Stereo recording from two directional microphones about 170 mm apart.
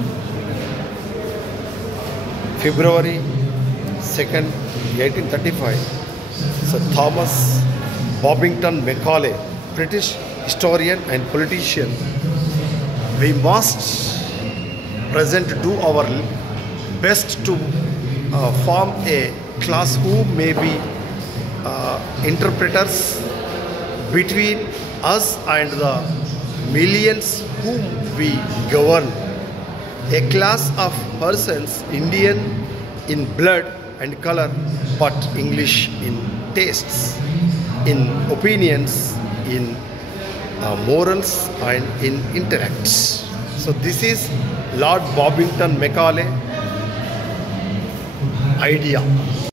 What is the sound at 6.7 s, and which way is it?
Speech, 25° left (ahead or behind).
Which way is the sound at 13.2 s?
10° left (ahead or behind).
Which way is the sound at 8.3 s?
20° left (ahead or behind).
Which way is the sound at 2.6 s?
15° left (ahead or behind).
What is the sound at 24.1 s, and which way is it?
A man's voice, 25° left (ahead or behind).